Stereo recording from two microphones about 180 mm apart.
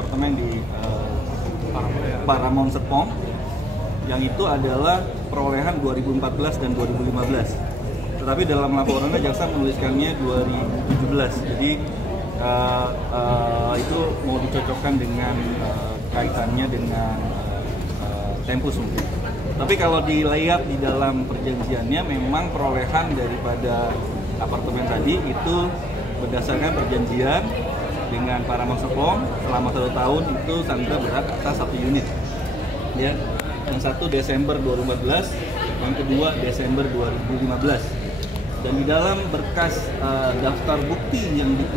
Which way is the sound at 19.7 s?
15° right (ahead or behind).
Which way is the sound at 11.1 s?
15° right (ahead or behind).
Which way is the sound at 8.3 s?
15° right (ahead or behind).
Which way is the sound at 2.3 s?
15° right (ahead or behind).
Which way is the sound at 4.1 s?
15° right (ahead or behind).